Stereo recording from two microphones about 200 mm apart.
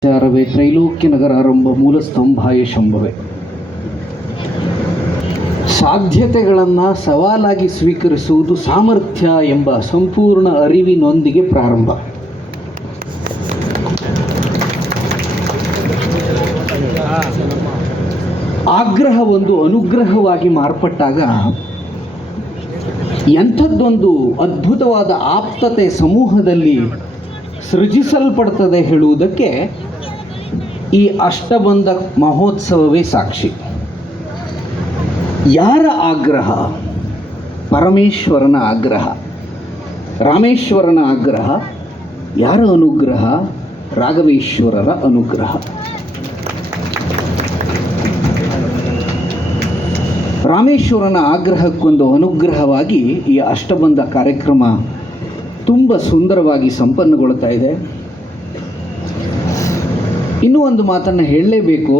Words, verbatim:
ಚಾರವೇ ತ್ರೈಲೋಕ್ಯ ನಗರಾರಂಭ ಮೂಲ ಸ್ತಂಭಾಯ ಶಂಭವೇ. ಸಾಧ್ಯತೆಗಳನ್ನು ಸವಾಲಾಗಿ ಸ್ವೀಕರಿಸುವುದು ಸಾಮರ್ಥ್ಯ ಎಂಬ ಸಂಪೂರ್ಣ ಅರಿವಿನೊಂದಿಗೆ ಪ್ರಾರಂಭ. ಆಗ್ರಹ ಒಂದು ಅನುಗ್ರಹವಾಗಿ ಮಾರ್ಪಟ್ಟಾಗ ಎಂಥದ್ದೊಂದು ಅದ್ಭುತವಾದ ಆಪ್ತತೆ ಸಮೂಹದಲ್ಲಿ ಸೃಜಿಸಲ್ಪಡ್ತದೆ ಹೇಳುವುದಕ್ಕೆ ಈ ಅಷ್ಟಬಂಧ ಮಹೋತ್ಸವವೇ ಸಾಕ್ಷಿ. ಯಾರ ಆಗ್ರಹ? ಪರಮೇಶ್ವರನ ಆಗ್ರಹ, ರಾಮೇಶ್ವರನ ಆಗ್ರಹ. ಯಾರ ಅನುಗ್ರಹ? ರಾಘವೇಶ್ವರರ ಅನುಗ್ರಹ. ರಾಮೇಶ್ವರನ ಆಗ್ರಹಕ್ಕೊಂದು ಅನುಗ್ರಹವಾಗಿ ಈ ಅಷ್ಟಬಂಧ ಕಾರ್ಯಕ್ರಮ ತುಂಬ ಸುಂದರವಾಗಿ ಸಂಪನ್ನಗೊಳ್ತಾ ಇದೆ. ಇನ್ನೂ ಒಂದು ಮಾತನ್ನು ಹೇಳಲೇಬೇಕು.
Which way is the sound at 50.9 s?
20° left (ahead or behind).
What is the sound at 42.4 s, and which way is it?
A man's voice, 30° left (ahead or behind).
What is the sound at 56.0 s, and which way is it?
A man's voice, 25° left (ahead or behind).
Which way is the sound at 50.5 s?
30° left (ahead or behind).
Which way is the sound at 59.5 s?
15° left (ahead or behind).